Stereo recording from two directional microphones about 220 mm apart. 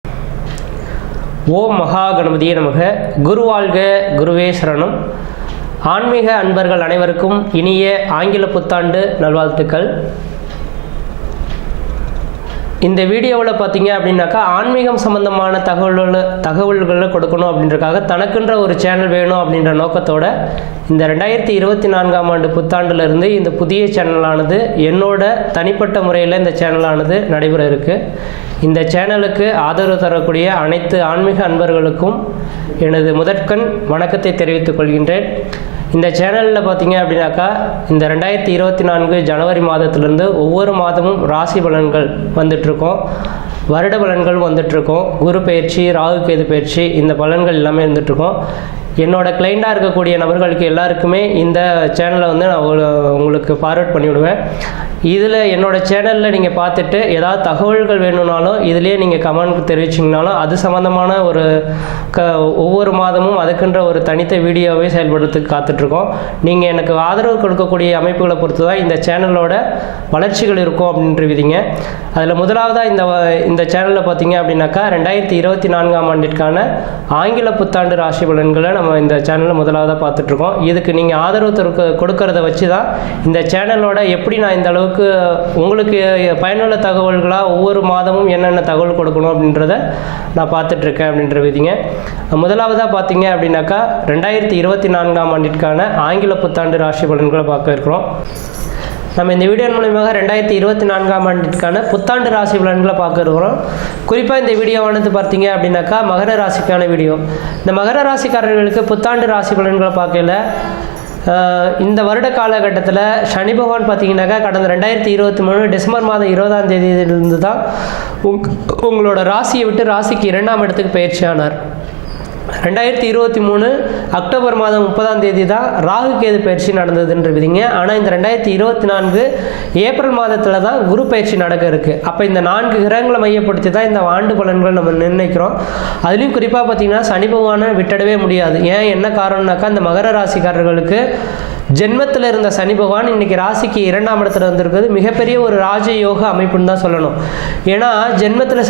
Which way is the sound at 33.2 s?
20° right (ahead or behind).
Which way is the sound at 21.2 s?
20° right (ahead or behind).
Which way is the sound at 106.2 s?
20° right (ahead or behind).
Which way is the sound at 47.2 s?
20° right (ahead or behind).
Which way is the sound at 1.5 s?
25° right (ahead or behind).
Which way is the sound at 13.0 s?
15° right (ahead or behind).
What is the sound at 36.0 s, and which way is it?
Speech, 20° right (ahead or behind).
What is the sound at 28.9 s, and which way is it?
Speech, 15° right (ahead or behind).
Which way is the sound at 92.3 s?
20° right (ahead or behind).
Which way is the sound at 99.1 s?
20° right (ahead or behind).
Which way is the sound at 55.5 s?
20° right (ahead or behind).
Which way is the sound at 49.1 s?
20° right (ahead or behind).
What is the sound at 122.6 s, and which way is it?
Speech, 15° right (ahead or behind).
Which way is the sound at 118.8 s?
25° right (ahead or behind).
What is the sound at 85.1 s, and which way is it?
Speech, 25° right (ahead or behind).